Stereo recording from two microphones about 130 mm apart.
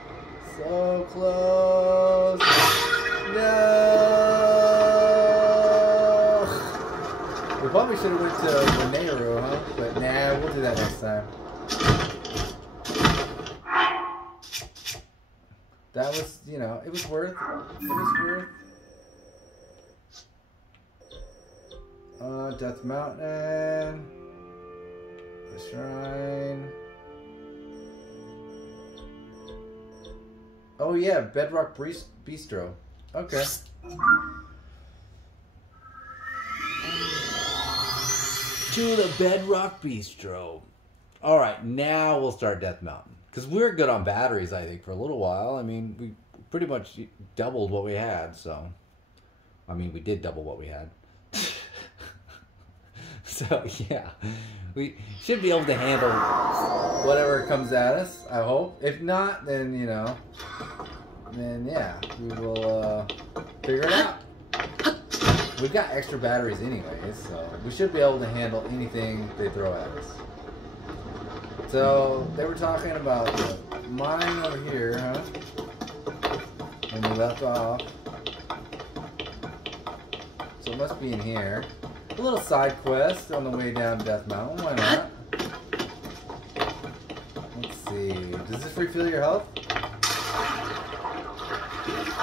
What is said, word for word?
So close. No. We probably should have went to Mineru, huh? But nah, we'll do that next time. That was, you know, it was worth. It was worth. Uh, Death Mountain. The Shrine. Oh yeah, Bedrock Bistro. Okay. To the Bedrock Bistro. Alright, now we'll start Death Mountain. Because we're good on batteries, I think, for a little while. I mean, we pretty much doubled what we had, so... I mean, we did double what we had. So, yeah. We should be able to handle whatever comes at us, I hope. If not, then, you know... Then, yeah, we will uh, figure it out. We've got extra batteries anyways, so we should be able to handle anything they throw at us. So, they were talking about the mine over here, huh? When we left off. So it must be in here. A little side quest on the way down Death Mountain, why not? Let's see, does this refill your health?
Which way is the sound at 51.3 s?
50° left (ahead or behind).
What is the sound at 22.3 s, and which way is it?
Speech, 30° left (ahead or behind).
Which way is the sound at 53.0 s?
50° left (ahead or behind).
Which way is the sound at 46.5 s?
45° left (ahead or behind).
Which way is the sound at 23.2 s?
30° left (ahead or behind).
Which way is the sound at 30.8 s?
30° left (ahead or behind).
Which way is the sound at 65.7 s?
30° left (ahead or behind).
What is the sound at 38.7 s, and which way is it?
Speech, 50° left (ahead or behind).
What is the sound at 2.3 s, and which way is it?
Music, centre (ahead or behind).